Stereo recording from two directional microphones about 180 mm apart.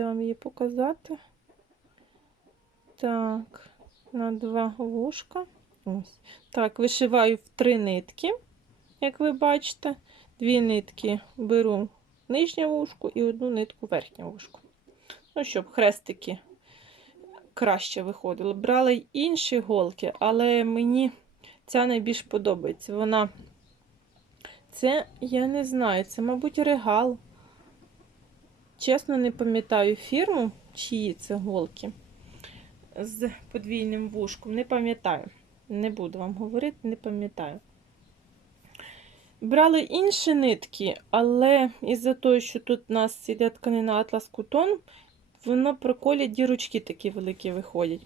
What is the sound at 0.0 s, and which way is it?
Speech, 25° right (ahead or behind).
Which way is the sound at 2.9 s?
30° right (ahead or behind).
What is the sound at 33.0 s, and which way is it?
Speech, 50° right (ahead or behind).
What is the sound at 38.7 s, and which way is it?
Speech, 40° right (ahead or behind).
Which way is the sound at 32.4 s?
35° right (ahead or behind).